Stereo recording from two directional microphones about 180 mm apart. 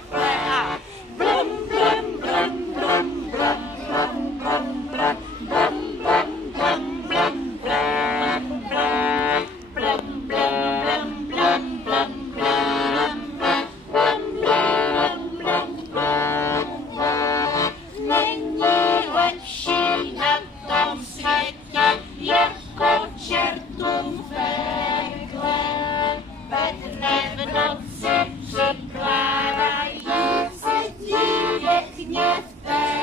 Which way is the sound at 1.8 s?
Centre (ahead or behind).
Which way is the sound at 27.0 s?
Centre (ahead or behind).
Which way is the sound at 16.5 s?
15° left (ahead or behind).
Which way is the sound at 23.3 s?
10° left (ahead or behind).